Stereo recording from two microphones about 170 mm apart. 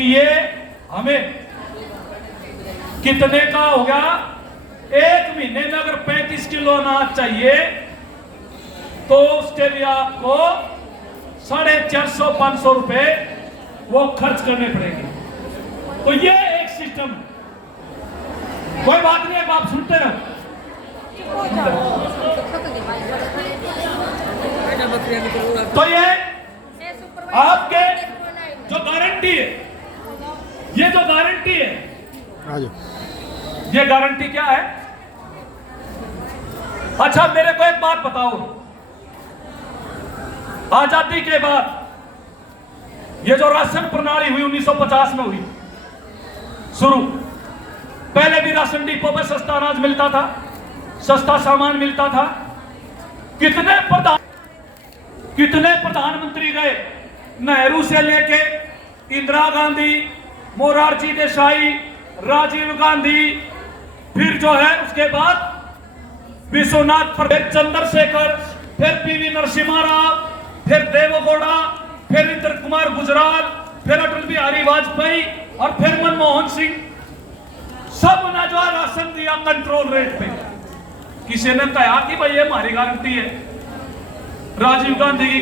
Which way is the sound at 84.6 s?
10° right (ahead or behind).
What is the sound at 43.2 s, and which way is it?
A man's voice, 5° left (ahead or behind).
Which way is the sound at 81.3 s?
5° right (ahead or behind).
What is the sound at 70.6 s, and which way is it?
A man's voice, 10° right (ahead or behind).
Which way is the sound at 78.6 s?
25° right (ahead or behind).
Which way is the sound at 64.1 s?
5° left (ahead or behind).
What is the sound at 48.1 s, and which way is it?
A man's voice, centre (ahead or behind).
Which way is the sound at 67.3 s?
10° right (ahead or behind).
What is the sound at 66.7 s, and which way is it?
A man's voice, 5° left (ahead or behind).